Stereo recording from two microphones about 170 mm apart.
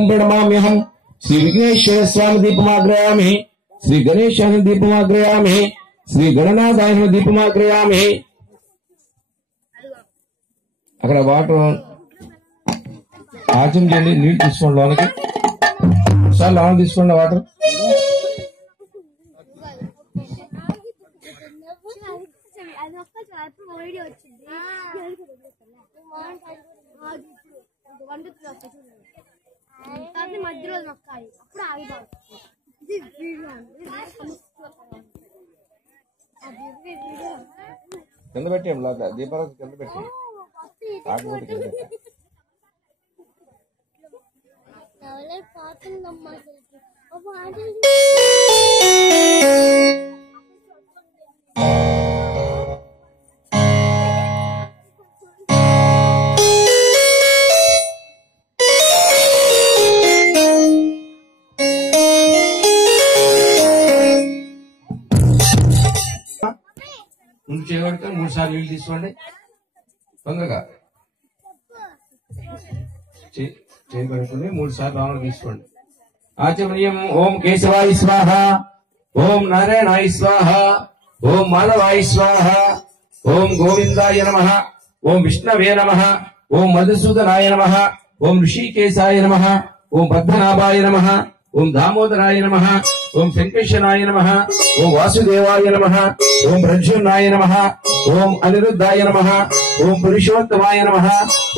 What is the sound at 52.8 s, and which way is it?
Music, 30° right (ahead or behind).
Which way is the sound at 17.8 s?
30° right (ahead or behind).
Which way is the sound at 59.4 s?
40° right (ahead or behind).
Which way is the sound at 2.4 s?
40° right (ahead or behind).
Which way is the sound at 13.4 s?
45° right (ahead or behind).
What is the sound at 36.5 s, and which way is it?
Speech, 40° right (ahead or behind).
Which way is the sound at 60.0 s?
20° right (ahead or behind).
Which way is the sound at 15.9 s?
30° right (ahead or behind).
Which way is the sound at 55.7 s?
20° right (ahead or behind).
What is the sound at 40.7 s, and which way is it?
Children playing, 40° right (ahead or behind).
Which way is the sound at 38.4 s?
30° right (ahead or behind).